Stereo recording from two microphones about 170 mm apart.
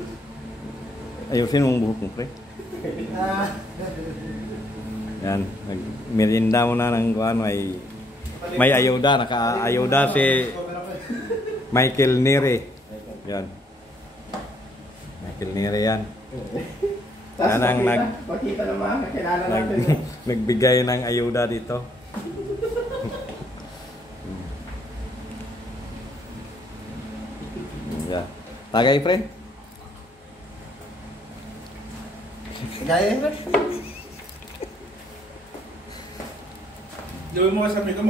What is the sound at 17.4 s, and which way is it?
A man's voice, 15° left (ahead or behind).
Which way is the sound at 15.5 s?
20° left (ahead or behind).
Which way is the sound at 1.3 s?
20° left (ahead or behind).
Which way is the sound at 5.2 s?
20° left (ahead or behind).